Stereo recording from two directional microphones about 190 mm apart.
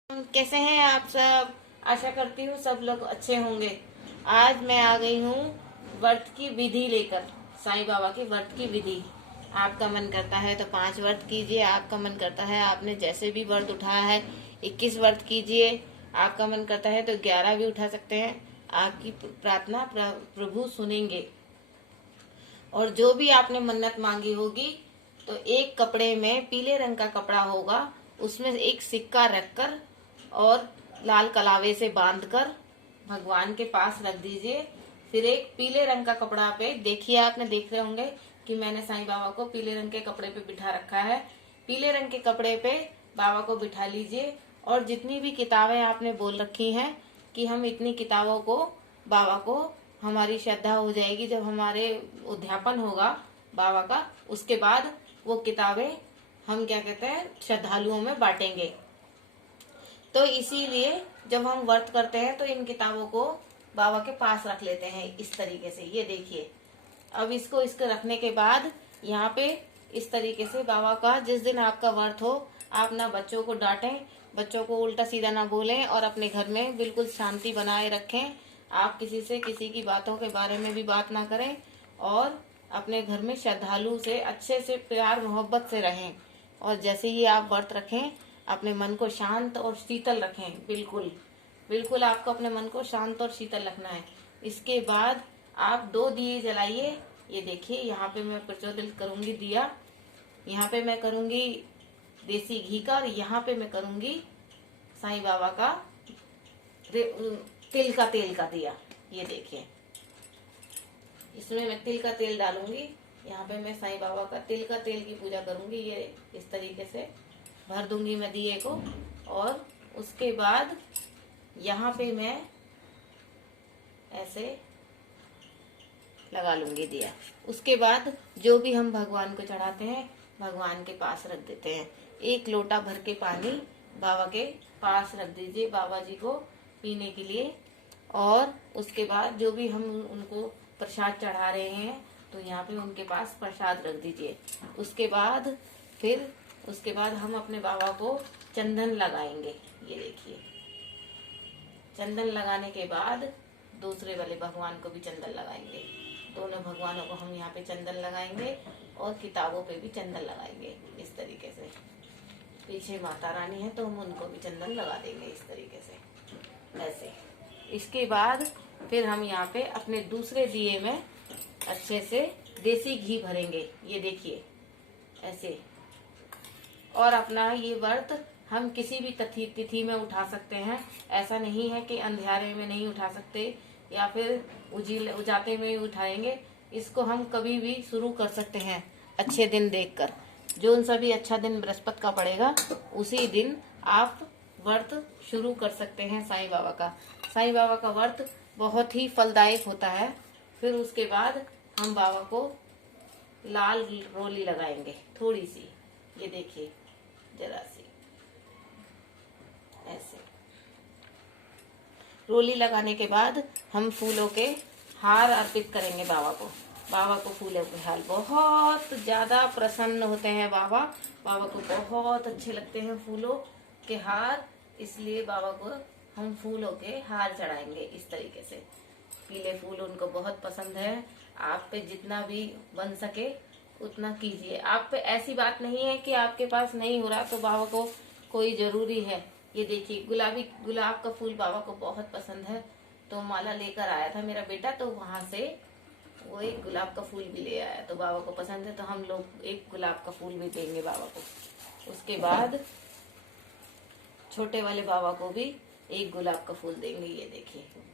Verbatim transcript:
कैसे हैं आप सब? आशा करती हूँ सब लोग अच्छे होंगे। आज मैं आ गई हूँ व्रत की विधि लेकर, साईं बाबा की व्रत की विधि। आपका मन करता है तो पांच व्रत कीजिए, आपका मन करता है आपने जैसे भी व्रत उठाया है इक्कीस व्रत कीजिए, आपका मन करता है तो ग्यारह भी उठा सकते हैं। आपकी प्रार्थना प्रभु सुनेंगे। और जो भी आपने मन्नत मांगी होगी तो एक कपड़े में पीले रंग का कपड़ा होगा, उसमें एक सिक्का रखकर और लाल कलावे से बांधकर भगवान के पास रख दीजिए। फिर एक पीले रंग का कपड़ा पे देखिए, आपने देख रहे होंगे कि मैंने साईं बाबा को पीले रंग के कपड़े पे बिठा रखा है। पीले रंग के कपड़े पे बाबा को बिठा लीजिए और जितनी भी किताबें आपने बोल रखी हैं कि हम इतनी किताबों को बाबा को, हमारी श्रद्धा हो जाएगी जब हमारे उद्यापन होगा बाबा का, उसके बाद वो किताबें हम क्या कहते हैं श्रद्धालुओं में बांटेंगे। तो इसीलिए जब हम व्रत करते हैं तो इन किताबों को बाबा के पास रख लेते हैं इस तरीके से। ये देखिए, अब इसको इसको रखने के बाद यहाँ पे इस तरीके से बाबा का, जिस दिन आपका व्रत हो आप ना बच्चों को डांटें, बच्चों को उल्टा सीधा ना बोलें और अपने घर में बिल्कुल शांति बनाए रखें। आप किसी से किसी की बातों के बारे में भी बात ना करें और अपने घर में श्रद्धालु से अच्छे से प्यार मोहब्बत से रहें। और जैसे ही आप व्रत रखें अपने मन को शांत और शीतल रखें। बिल्कुल बिल्कुल आपको अपने मन को शांत और शीतल रखना है। इसके बाद आप दो दिए जलाइए। ये देखिए, यहाँ पे मैं प्रज्वलित करूंगी दिया, यहाँ पे मैं करूंगी देसी घी का और यहाँ पे मैं करूंगी साईं बाबा का तिल का तेल का दिया। ये देखिए, इसमें मैं तिल का तेल डालूंगी। यहाँ पे मैं साईं बाबा का तिल का तेल की पूजा करूंगी। ये इस तरीके से भर दूंगी मैं दिए को। और उसके बाद यहाँ पे मैं ऐसे लगा लूंगी दिया। उसके बाद जो भी हम भगवान को चढ़ाते हैं भगवान के पास रख देते हैं। एक लोटा भर के पानी बाबा के पास रख दीजिए, बाबा जी को पीने के लिए। और उसके बाद जो भी हम उनको प्रसाद चढ़ा रहे हैं तो यहाँ पे उनके पास प्रसाद रख दीजिए। उसके बाद फिर उसके बाद हम अपने बाबा को चंदन लगाएंगे। ये देखिए, चंदन लगाने के बाद दूसरे वाले भगवान को भी चंदन लगाएंगे। दोनों भगवानों को हम यहाँ पे चंदन लगाएंगे और किताबों पे भी चंदन लगाएंगे इस तरीके से। पीछे माता रानी है तो हम उनको भी चंदन लगा देंगे इस तरीके से, ऐसे। इसके बाद फिर हम यहाँ पे अपने दूसरे दिए में अच्छे से देसी घी भरेंगे। ये देखिए ऐसे। और अपना ये व्रत हम किसी भी तिथि तिथि में उठा सकते हैं। ऐसा नहीं है कि अंधेरे में नहीं उठा सकते या फिर उजिल उजाते में उठाएंगे। इसको हम कभी भी शुरू कर सकते हैं अच्छे दिन देखकर। जो उन सभी अच्छा दिन बृहस्पति का पड़ेगा उसी दिन आप व्रत शुरू कर सकते हैं साईं बाबा का। साईं बाबा का व्रत बहुत ही फलदायक होता है। फिर उसके बाद हम बाबा को लाल रोली लगाएंगे थोड़ी सी। ये देखिए जरा सी ऐसे रोली लगाने के बाद हम फूलों के हार अर्पित करेंगे बाबा को। बाबा को फूलों के हार बहुत ज्यादा प्रसन्न होते हैं बाबा। बाबा को बहुत अच्छे लगते हैं फूलों के हार, इसलिए बाबा को हम फूलों के हार चढ़ाएंगे इस तरीके से। पीले फूल उनको बहुत पसंद है। आप पे जितना भी बन सके उतना कीजिए। आप पे ऐसी बात नहीं है कि आपके पास नहीं हो रहा तो बाबा को कोई जरूरी है। ये देखिए, गुलाबी गुलाब का फूल बाबा को बहुत पसंद है तो माला लेकर आया था मेरा बेटा, तो वहां से वो एक गुलाब का फूल भी ले आया। तो बाबा को पसंद है तो हम लोग एक गुलाब का फूल भी देंगे बाबा को। उसके बाद छोटे वाले बाबा को भी एक गुलाब का फूल देंगे। ये देखिए,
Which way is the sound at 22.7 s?
40° right (ahead or behind).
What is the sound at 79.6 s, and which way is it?
A woman's voice, 35° right (ahead or behind).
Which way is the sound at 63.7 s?
30° right (ahead or behind).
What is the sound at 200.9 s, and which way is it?
Speech, 30° right (ahead or behind).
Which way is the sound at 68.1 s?
35° right (ahead or behind).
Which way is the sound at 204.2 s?
30° right (ahead or behind).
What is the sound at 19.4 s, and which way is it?
A woman's voice, 30° right (ahead or behind).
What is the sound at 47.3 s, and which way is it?
A woman's voice, 35° right (ahead or behind).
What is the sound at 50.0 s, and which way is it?
A woman's voice, 40° right (ahead or behind).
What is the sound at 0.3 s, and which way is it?
A woman's voice, 35° right (ahead or behind).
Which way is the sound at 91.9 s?
35° right (ahead or behind).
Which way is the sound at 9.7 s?
40° right (ahead or behind).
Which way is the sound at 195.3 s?
30° right (ahead or behind).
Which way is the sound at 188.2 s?
35° right (ahead or behind).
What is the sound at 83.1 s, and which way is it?
A woman's voice, 30° right (ahead or behind).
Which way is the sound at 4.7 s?
30° right (ahead or behind).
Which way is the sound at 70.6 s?
35° right (ahead or behind).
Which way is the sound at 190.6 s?
30° right (ahead or behind).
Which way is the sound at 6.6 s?
30° right (ahead or behind).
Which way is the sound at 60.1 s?
40° right (ahead or behind).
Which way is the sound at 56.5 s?
40° right (ahead or behind).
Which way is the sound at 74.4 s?
30° right (ahead or behind).